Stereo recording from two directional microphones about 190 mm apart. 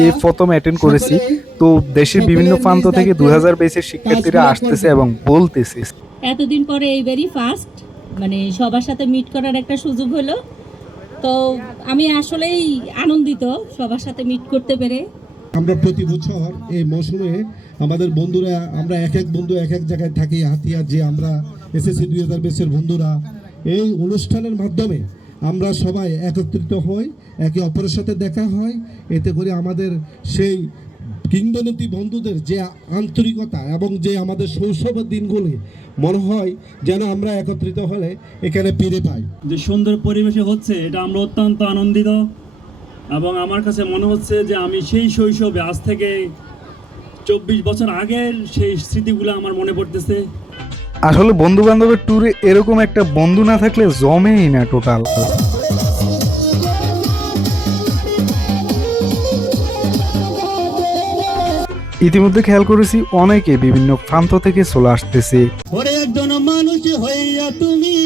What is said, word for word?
এই প্রথম অ্যাটেন্ড করেছি। তো দেশের বিভিন্ন প্রান্ত থেকে দুই হাজার বাইশের শিক্ষার্থীরা আসতেছে এবং বলতেছে এতদিন পরে এইবারই ফার্স্ট মানে সবার সাথে মিট করার একটা সুযোগ হলো। তো আমি আসলেই আনন্দিত সবার সাথে মিট করতে পেরে। আমরা প্রতি বছর এই মৌসুমে আমাদের বন্ধুরা আমরা এক এক বন্ধু এক এক জায়গায় থাকি হাতিয়া যে আমরা এসএসসি দুই হাজার বাইশের বন্ধুরা এই অনুষ্ঠানের মাধ্যমে আমরা সবাই একত্রিত হই, একে অপরের সাথে দেখা হয়। এতে করে আমাদের সেই কিংবদন্তি বন্ধুদের যে আন্তরিকতা এবং যে আমাদের শৈশবের দিনগুলি মনে হয় যেন আমরা একত্রিত হলে এখানে ফিরে পাই। যে সুন্দর পরিবেশে হচ্ছে এটা আমরা অত্যন্ত আনন্দিত এবং আমার কাছে মনে হচ্ছে যে আমি সেই শৈশবে আজ থেকে চব্বিশ বছর আগের সেই স্মৃতিগুলো আমার মনে পড়তেছে। আসলে বন্ধু বান্ধবের ট্যুরে এরকম একটা বন্ধু না থাকলে জমেই না টোটাল। ইতিমধ্যে খেয়াল করেছি অনেকে বিভিন্ন প্রান্ত থেকে চলে আসতেছে।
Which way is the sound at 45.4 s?
35° left (ahead or behind).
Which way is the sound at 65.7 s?
20° left (ahead or behind).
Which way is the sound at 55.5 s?
10° left (ahead or behind).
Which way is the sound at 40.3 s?
35° left (ahead or behind).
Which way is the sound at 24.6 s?
35° left (ahead or behind).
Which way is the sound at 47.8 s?
30° left (ahead or behind).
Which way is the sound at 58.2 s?
45° right (ahead or behind).